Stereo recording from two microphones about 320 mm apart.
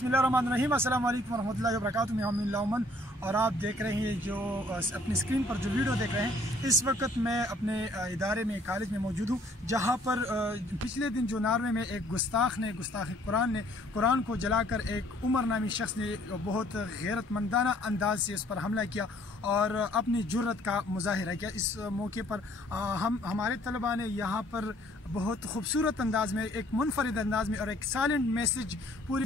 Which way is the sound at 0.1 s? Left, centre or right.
Centre.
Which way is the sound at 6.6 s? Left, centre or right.
Centre.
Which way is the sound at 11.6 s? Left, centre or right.
Left.